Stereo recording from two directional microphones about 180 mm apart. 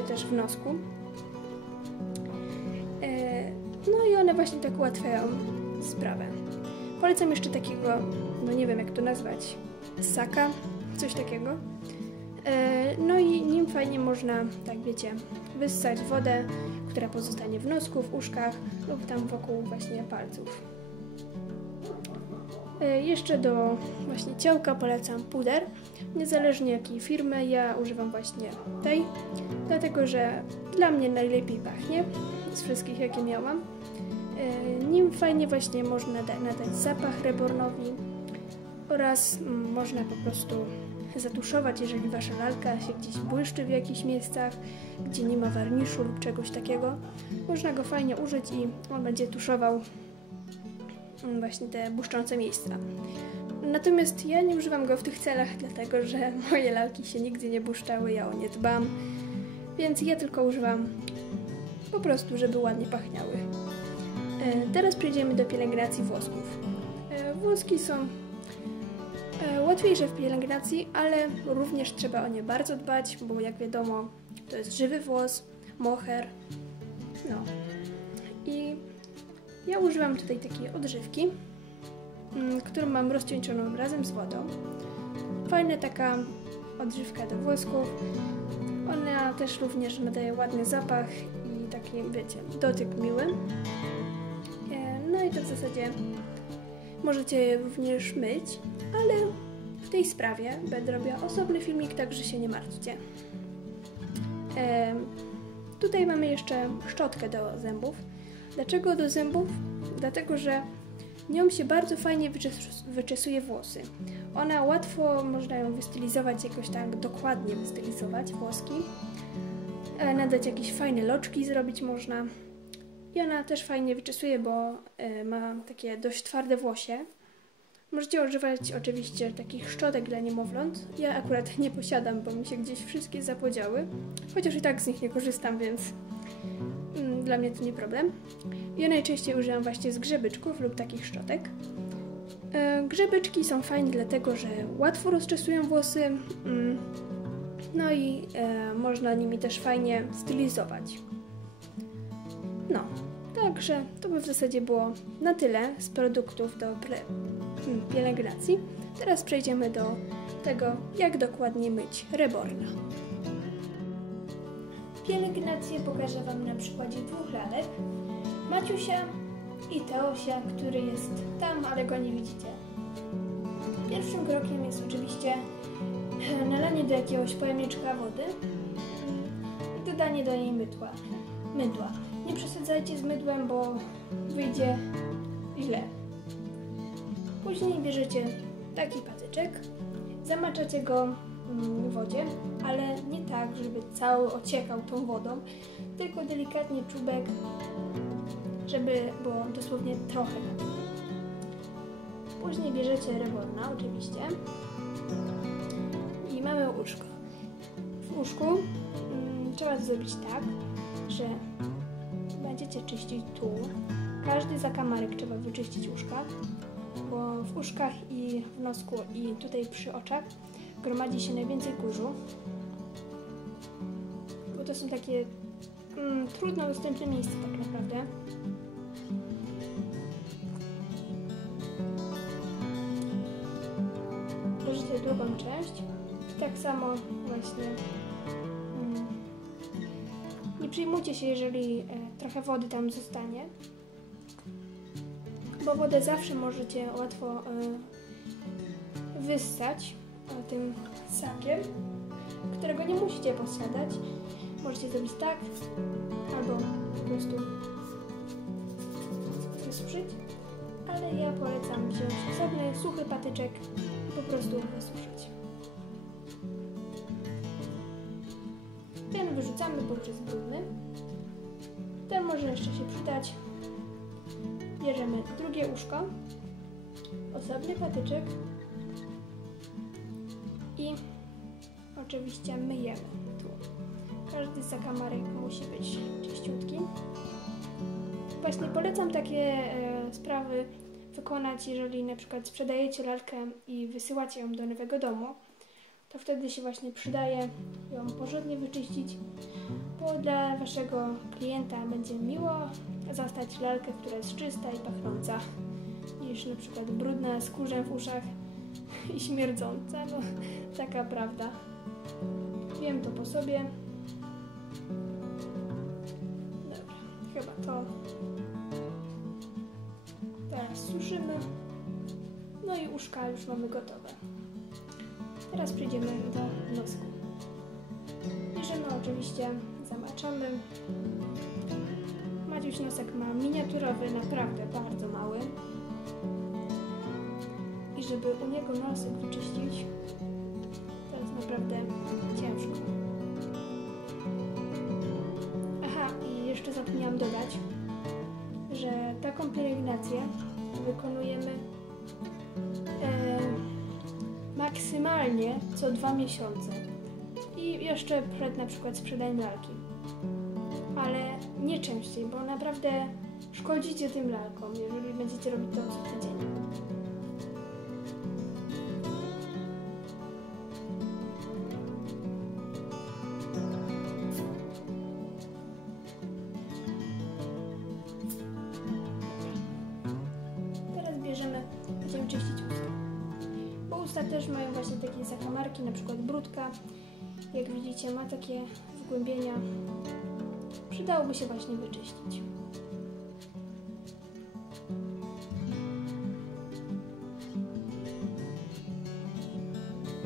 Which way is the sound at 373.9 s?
Centre (ahead or behind).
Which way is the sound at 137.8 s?
55° right (ahead or behind).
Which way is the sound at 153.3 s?
50° right (ahead or behind).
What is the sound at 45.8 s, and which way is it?
A woman's voice, 45° right (ahead or behind).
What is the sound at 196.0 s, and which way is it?
A woman's voice, 35° right (ahead or behind).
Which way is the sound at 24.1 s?
45° right (ahead or behind).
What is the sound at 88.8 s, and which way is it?
Speech, 55° right (ahead or behind).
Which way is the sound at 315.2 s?
Centre (ahead or behind).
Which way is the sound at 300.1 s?
35° right (ahead or behind).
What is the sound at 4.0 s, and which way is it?
A woman's voice, 55° right (ahead or behind).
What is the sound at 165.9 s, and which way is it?
A woman's voice, 40° right (ahead or behind).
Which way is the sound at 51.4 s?
55° right (ahead or behind).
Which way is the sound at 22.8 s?
55° right (ahead or behind).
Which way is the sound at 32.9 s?
50° right (ahead or behind).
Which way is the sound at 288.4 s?
40° right (ahead or behind).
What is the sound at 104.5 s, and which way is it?
Music, 50° right (ahead or behind).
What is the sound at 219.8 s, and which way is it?
Speech, 35° right (ahead or behind).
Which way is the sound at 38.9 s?
50° right (ahead or behind).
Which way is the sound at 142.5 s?
50° right (ahead or behind).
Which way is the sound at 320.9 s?
35° right (ahead or behind).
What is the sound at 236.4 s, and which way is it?
A woman's voice, 35° right (ahead or behind).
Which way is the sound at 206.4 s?
35° right (ahead or behind).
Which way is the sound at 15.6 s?
50° right (ahead or behind).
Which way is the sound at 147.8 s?
50° right (ahead or behind).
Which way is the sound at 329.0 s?
35° right (ahead or behind).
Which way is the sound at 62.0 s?
50° right (ahead or behind).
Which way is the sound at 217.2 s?
35° right (ahead or behind).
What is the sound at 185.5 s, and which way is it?
Music, 35° right (ahead or behind).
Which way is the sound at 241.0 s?
40° right (ahead or behind).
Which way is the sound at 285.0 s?
40° right (ahead or behind).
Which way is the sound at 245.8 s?
40° right (ahead or behind).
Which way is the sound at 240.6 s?
40° right (ahead or behind).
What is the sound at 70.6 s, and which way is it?
Speech, 45° right (ahead or behind).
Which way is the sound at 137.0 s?
50° right (ahead or behind).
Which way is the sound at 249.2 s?
35° right (ahead or behind).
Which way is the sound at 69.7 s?
45° right (ahead or behind).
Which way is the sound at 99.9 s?
50° right (ahead or behind).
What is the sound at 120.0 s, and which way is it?
A woman's voice, 55° right (ahead or behind).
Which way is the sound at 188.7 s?
45° right (ahead or behind).